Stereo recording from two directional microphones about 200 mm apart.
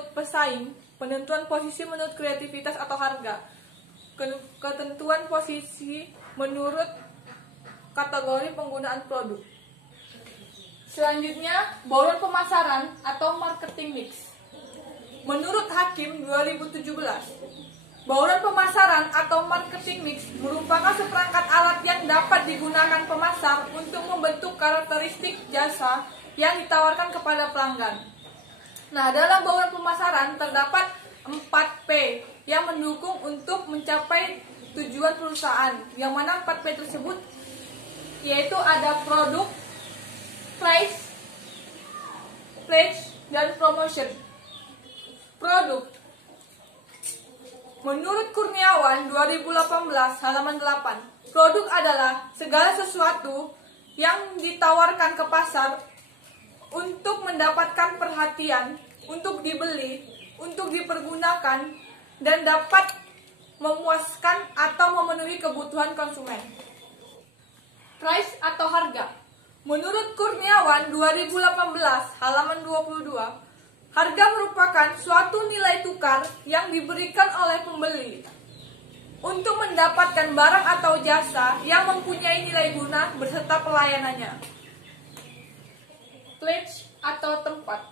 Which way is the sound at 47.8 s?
15° left (ahead or behind).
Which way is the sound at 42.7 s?
15° left (ahead or behind).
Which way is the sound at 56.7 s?
15° left (ahead or behind).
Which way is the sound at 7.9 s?
10° left (ahead or behind).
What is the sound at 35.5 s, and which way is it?
A woman's voice, 15° left (ahead or behind).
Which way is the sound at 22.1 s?
15° left (ahead or behind).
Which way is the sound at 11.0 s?
15° left (ahead or behind).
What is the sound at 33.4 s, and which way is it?
A woman's voice, 15° left (ahead or behind).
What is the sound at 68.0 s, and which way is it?
A woman's voice, 15° left (ahead or behind).